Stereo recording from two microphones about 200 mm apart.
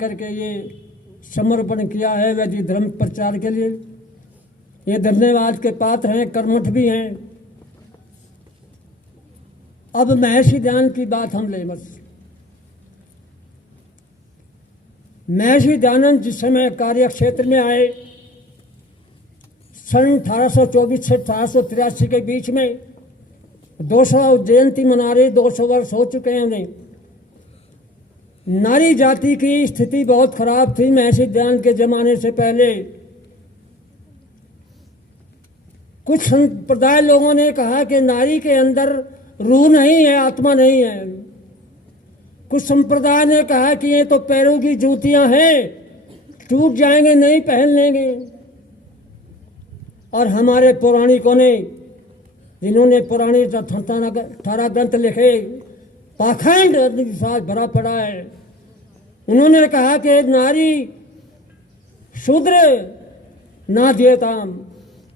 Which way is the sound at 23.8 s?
40° left (ahead or behind).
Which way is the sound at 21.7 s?
40° left (ahead or behind).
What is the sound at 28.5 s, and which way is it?
A man's voice, 40° left (ahead or behind).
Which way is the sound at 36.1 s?
40° left (ahead or behind).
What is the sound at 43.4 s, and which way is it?
A man's voice, 40° left (ahead or behind).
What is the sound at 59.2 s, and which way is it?
A man's voice, 40° left (ahead or behind).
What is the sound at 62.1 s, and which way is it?
A man's voice, 40° left (ahead or behind).